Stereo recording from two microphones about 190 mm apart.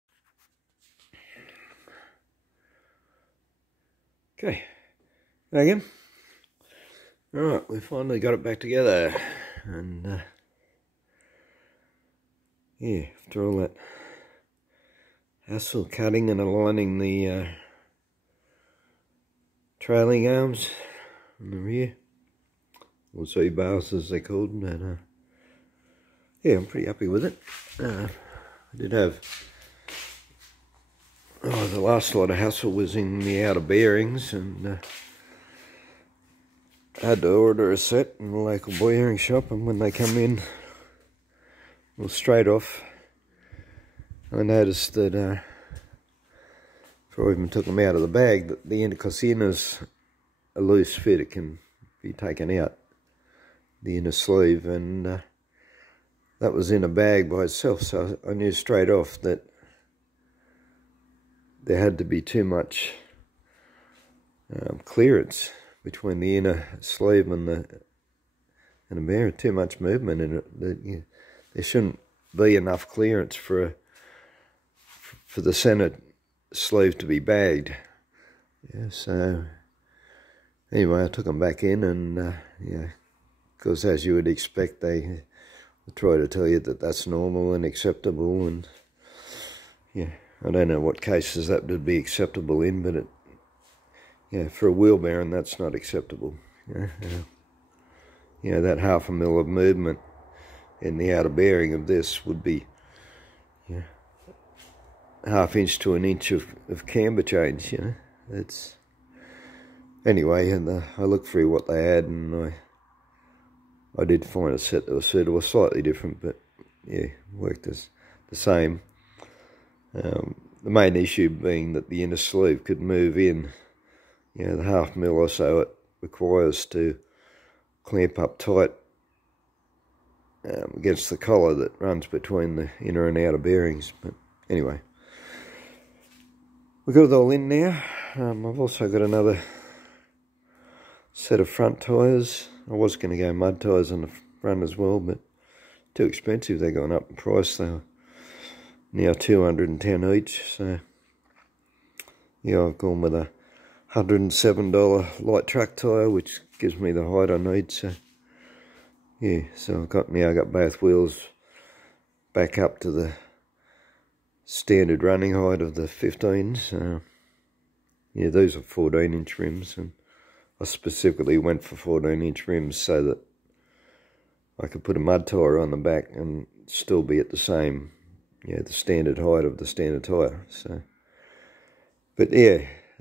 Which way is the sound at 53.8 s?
15° right (ahead or behind).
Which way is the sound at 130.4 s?
5° right (ahead or behind).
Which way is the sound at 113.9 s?
15° right (ahead or behind).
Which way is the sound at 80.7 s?
20° right (ahead or behind).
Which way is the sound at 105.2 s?
5° right (ahead or behind).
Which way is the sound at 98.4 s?
5° right (ahead or behind).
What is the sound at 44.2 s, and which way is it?
Speech, centre (ahead or behind).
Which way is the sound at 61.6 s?
15° right (ahead or behind).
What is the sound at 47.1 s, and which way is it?
Speech, 15° right (ahead or behind).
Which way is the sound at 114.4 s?
10° right (ahead or behind).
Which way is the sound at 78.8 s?
20° right (ahead or behind).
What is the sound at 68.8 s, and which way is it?
Speech, 10° right (ahead or behind).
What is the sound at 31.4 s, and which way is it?
Speech, centre (ahead or behind).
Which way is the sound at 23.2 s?
10° right (ahead or behind).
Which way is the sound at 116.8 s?
10° right (ahead or behind).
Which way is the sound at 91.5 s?
5° right (ahead or behind).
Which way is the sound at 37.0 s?
15° right (ahead or behind).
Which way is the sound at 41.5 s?
5° right (ahead or behind).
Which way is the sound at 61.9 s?
Centre (ahead or behind).